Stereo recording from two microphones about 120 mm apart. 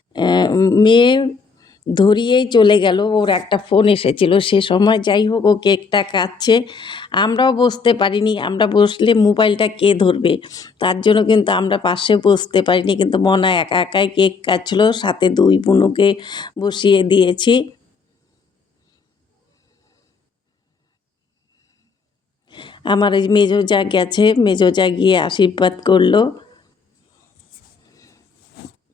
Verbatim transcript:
মেয়ে ধরিয়েই চলে গেল, ওর একটা ফোন এসেছিল সে সময়। যাই হোক, ও কেকটা কাটছে, আমরাও বসতে পারিনি। আমরা বসলে মোবাইলটা কে ধরবে, তার জন্য কিন্তু আমরা পাশে বসতে পারিনি। কিন্তু মনা একা একাই কেক কাটছিল, সাথে দুই বুনুকে বসিয়ে দিয়েছি। আমার ওই মেজো যা গেছে, মেজো যা গিয়ে আশীর্বাদ করলো।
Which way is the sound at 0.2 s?
40° left (ahead or behind).